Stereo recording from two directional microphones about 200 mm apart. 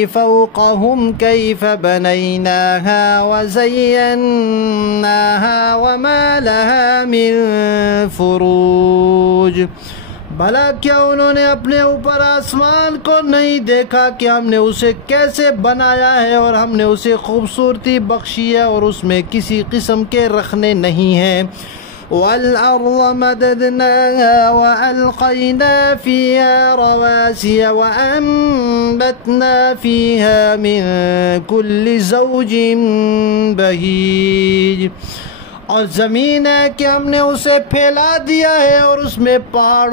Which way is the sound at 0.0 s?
50° left (ahead or behind).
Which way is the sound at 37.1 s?
25° left (ahead or behind).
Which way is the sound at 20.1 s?
60° left (ahead or behind).